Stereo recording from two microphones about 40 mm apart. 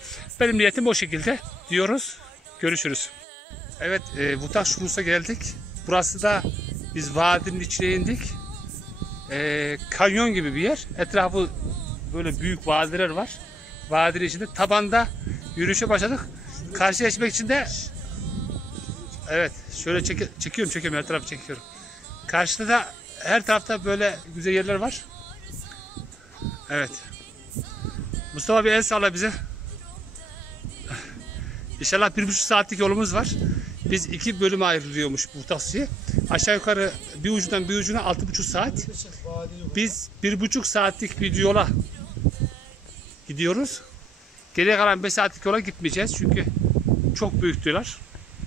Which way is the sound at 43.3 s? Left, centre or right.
Centre.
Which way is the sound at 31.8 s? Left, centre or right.
Centre.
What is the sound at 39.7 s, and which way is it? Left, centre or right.
Speech, centre.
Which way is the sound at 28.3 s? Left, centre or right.
Centre.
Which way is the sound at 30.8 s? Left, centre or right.
Centre.